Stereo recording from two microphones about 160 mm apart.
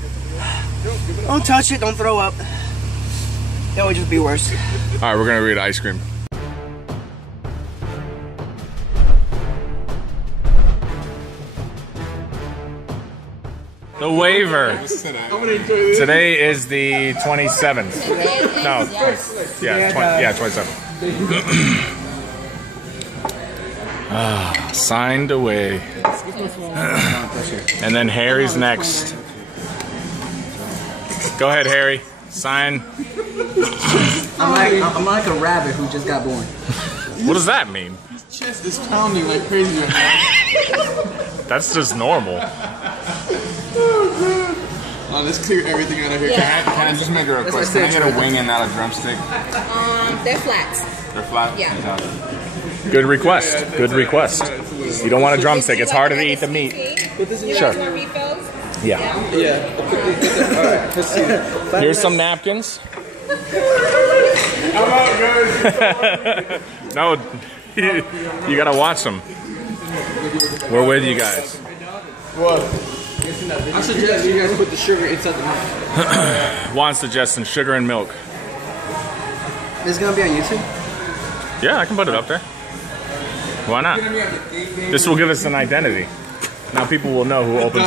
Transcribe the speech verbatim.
Don't touch it, don't throw up. That would just be worse. Alright, we're gonna read ice cream. The waiver. Today is the twenty-seventh. No, yeah, twenty, yeah, twenty-seventh. Ah, signed away. And then Harry's next. Go ahead, Harry. Sign. I'm like, I'm like a rabbit who just got born. What does that mean? His chest is pounding like crazy right now. That's just normal. Oh, let's clear everything out of here. Yeah. Can, I, can I just make a request? Can I get a wing and not a drumstick? Um, they're flats. They're flat? Yeah. Good request. Yeah, Good request. You don't want a drumstick. It's harder to eat the meat. Sure. Yeah. Yeah. Here's some napkins. I'm out, guys. No, you, you gotta watch them. We're with you guys. What? I suggest you guys put the sugar inside the milk. Juan's suggesting sugar and milk. This is gonna be on YouTube? Yeah, I can put it up there. Why not? This will give us an identity. Now people will know who opened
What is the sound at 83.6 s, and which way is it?
A man's voice, 5° right (ahead or behind).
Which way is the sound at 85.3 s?
15° right (ahead or behind).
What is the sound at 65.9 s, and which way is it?
A man's voice, 10° right (ahead or behind).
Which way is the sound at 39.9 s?
5° right (ahead or behind).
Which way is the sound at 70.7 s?
Centre (ahead or behind).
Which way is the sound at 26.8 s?
Centre (ahead or behind).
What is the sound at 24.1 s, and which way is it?
Speech, centre (ahead or behind).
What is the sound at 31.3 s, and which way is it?
Speech, centre (ahead or behind).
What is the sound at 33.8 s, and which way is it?
Speech, centre (ahead or behind).